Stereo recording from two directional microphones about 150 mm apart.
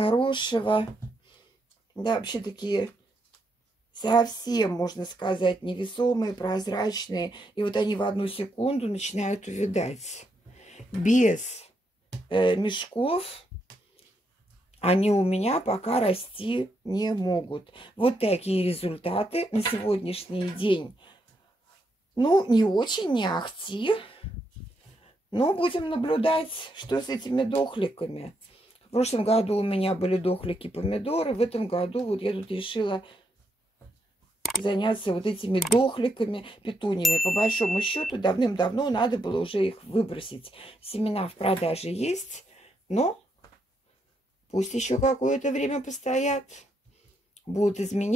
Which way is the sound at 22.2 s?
30° left (ahead or behind).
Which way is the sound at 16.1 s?
35° left (ahead or behind).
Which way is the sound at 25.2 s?
35° left (ahead or behind).